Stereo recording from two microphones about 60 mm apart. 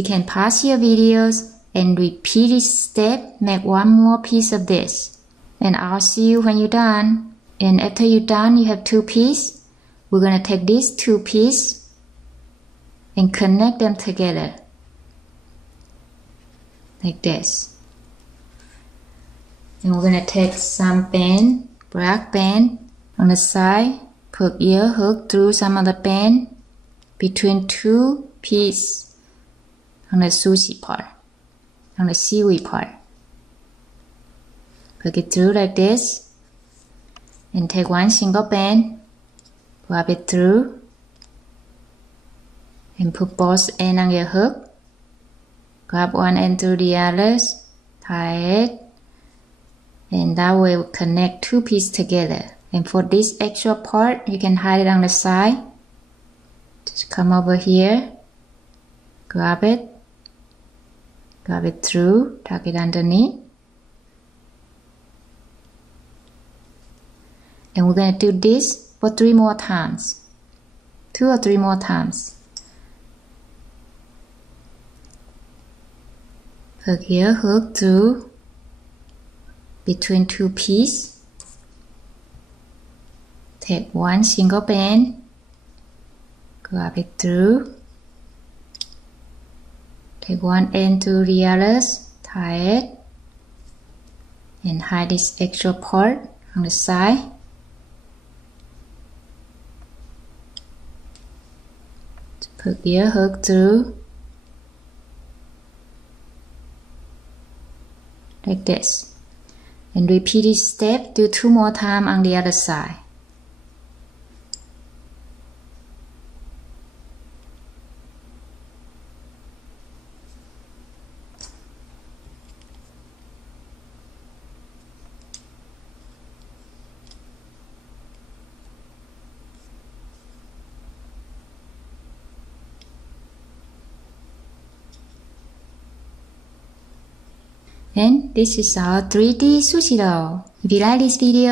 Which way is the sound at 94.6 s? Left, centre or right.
Right.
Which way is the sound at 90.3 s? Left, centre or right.
Right.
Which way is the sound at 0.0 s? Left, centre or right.
Right.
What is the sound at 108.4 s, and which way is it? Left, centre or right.
A woman's voice, right.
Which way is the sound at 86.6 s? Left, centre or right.
Right.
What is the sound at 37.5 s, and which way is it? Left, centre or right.
Speech, right.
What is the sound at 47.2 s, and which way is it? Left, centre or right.
Speech, right.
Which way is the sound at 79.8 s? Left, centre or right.
Centre.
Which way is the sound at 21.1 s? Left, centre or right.
Centre.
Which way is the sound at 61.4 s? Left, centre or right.
Right.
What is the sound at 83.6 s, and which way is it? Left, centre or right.
Speech, right.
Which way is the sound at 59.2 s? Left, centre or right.
Right.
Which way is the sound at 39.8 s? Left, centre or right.
Right.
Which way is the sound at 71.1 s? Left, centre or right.
Centre.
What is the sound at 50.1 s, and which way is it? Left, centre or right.
Speech, right.